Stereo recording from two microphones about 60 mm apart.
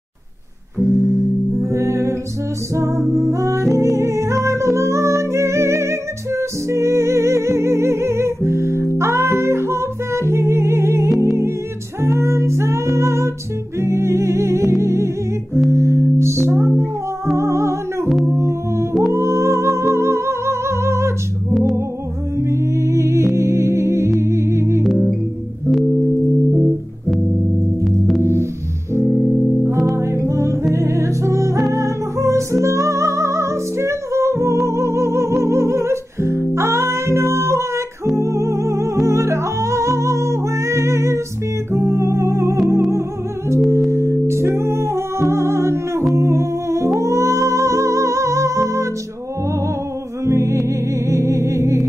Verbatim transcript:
There's a somebody I'm longing to see. I hope that he turns out to be someone who'll watch over me. I'm a little lamb who's lost in the wood. I know I could always be good to one who'll watch over me.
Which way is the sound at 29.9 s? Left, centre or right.
Right.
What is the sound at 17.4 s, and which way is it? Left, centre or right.
Music, right.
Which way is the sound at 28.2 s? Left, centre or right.
Right.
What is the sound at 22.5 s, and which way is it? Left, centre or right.
Music, right.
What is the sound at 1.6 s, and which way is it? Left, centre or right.
Music, right.